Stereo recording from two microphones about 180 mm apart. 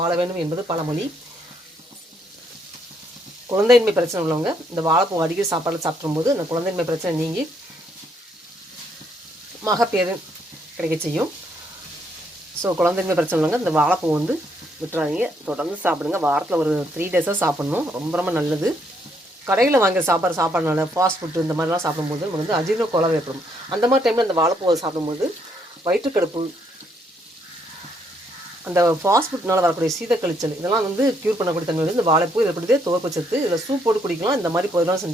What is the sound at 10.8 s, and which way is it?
Speech, 10° right (ahead or behind).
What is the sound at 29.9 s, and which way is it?
Speech, centre (ahead or behind).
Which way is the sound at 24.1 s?
20° right (ahead or behind).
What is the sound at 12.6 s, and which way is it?
Speech, 15° right (ahead or behind).